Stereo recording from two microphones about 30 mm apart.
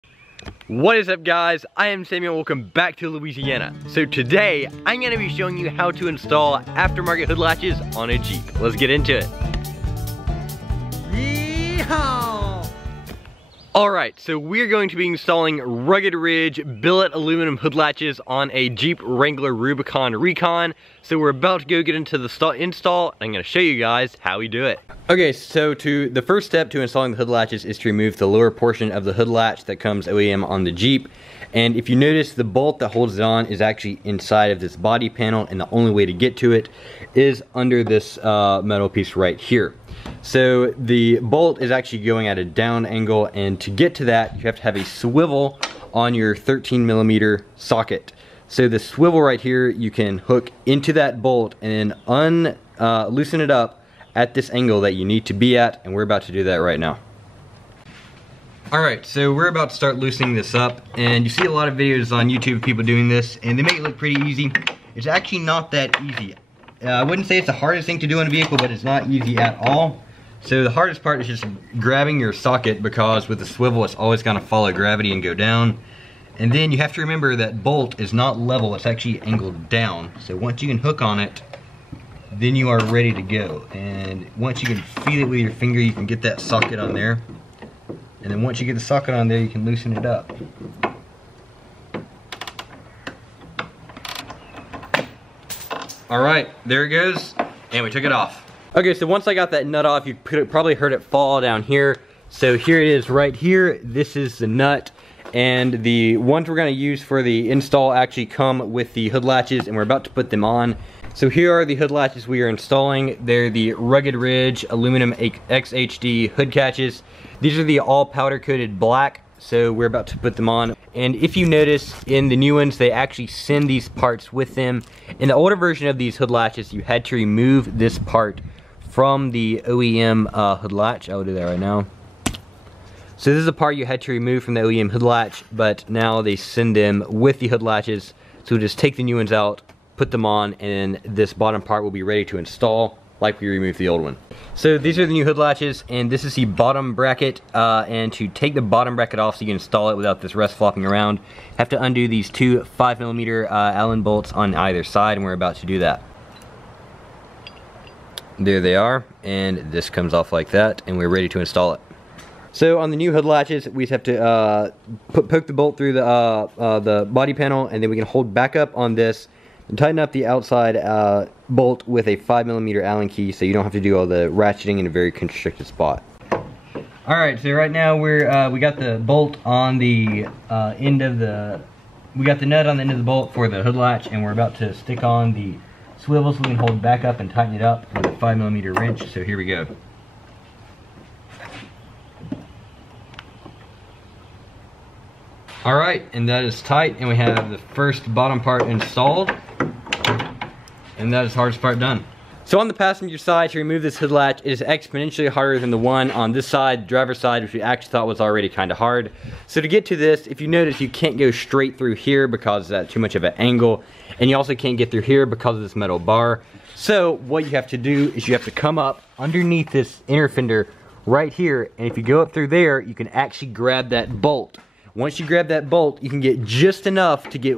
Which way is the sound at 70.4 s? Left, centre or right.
Centre.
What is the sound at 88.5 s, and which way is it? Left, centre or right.
Speech, left.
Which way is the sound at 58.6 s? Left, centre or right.
Centre.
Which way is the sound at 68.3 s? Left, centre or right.
Centre.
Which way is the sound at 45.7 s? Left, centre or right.
Centre.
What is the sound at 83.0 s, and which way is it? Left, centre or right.
Speech, centre.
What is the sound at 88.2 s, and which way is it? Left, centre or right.
Speech, centre.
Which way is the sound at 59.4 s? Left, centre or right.
Centre.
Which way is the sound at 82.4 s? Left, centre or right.
Left.